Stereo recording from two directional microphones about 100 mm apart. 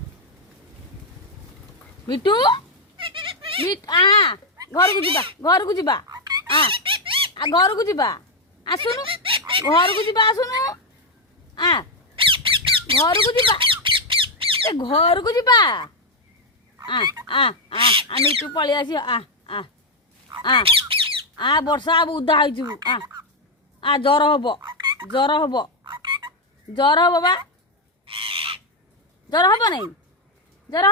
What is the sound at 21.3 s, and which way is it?
Speech, 50° left (ahead or behind).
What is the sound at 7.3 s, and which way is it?
Speech, 50° left (ahead or behind).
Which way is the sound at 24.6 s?
50° right (ahead or behind).